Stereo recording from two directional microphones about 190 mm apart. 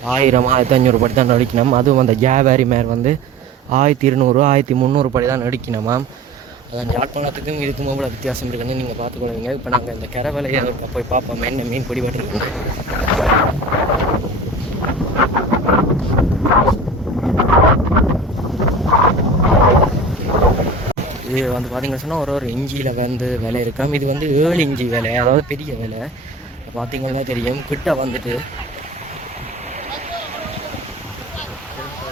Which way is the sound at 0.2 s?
40° right (ahead or behind).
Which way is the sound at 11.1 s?
40° right (ahead or behind).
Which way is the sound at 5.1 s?
15° right (ahead or behind).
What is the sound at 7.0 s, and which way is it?
Speech, 35° right (ahead or behind).